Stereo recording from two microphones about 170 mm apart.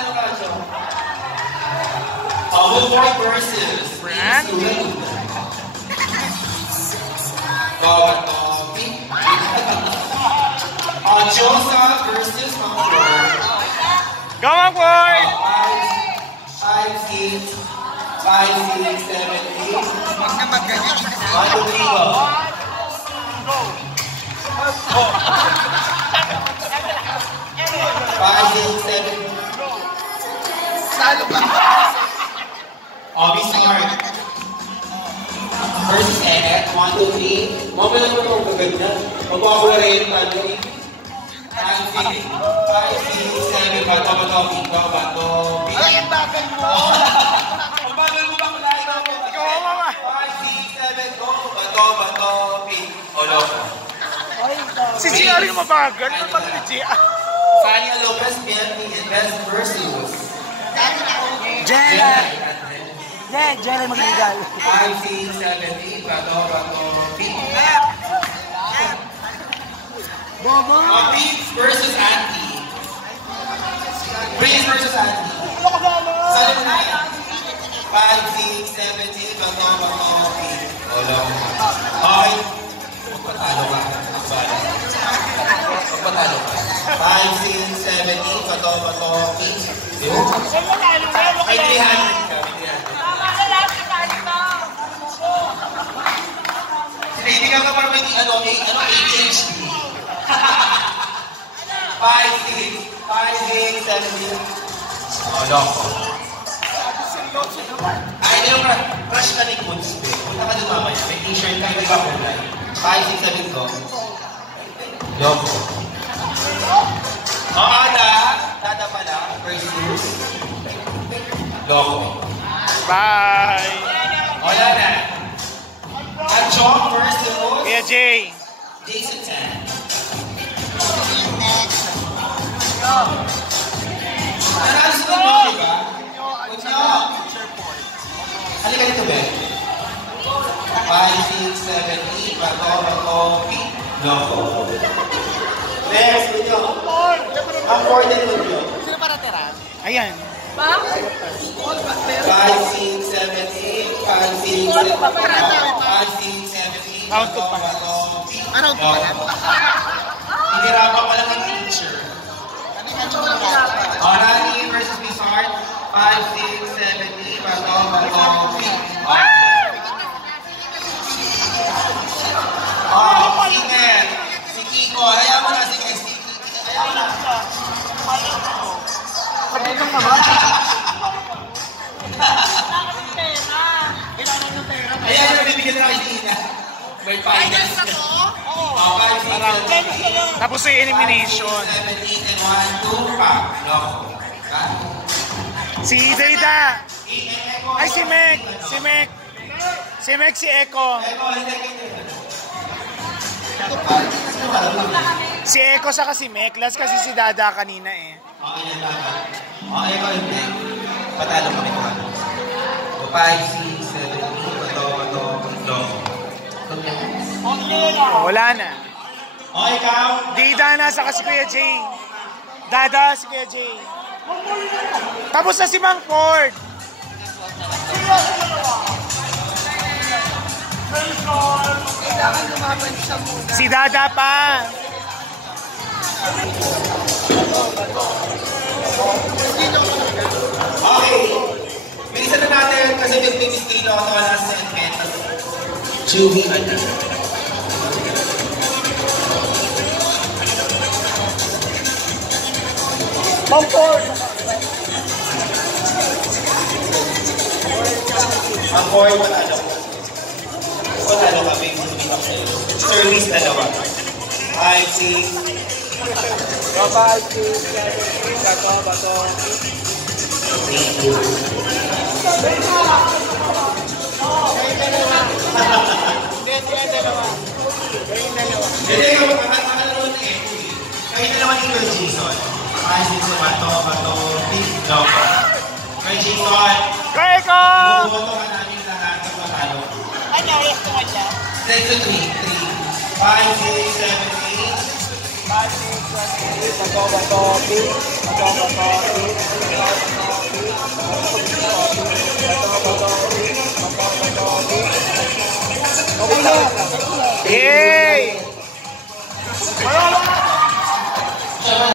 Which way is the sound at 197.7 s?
20° right (ahead or behind).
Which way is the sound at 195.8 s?
20° right (ahead or behind).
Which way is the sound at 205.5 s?
20° right (ahead or behind).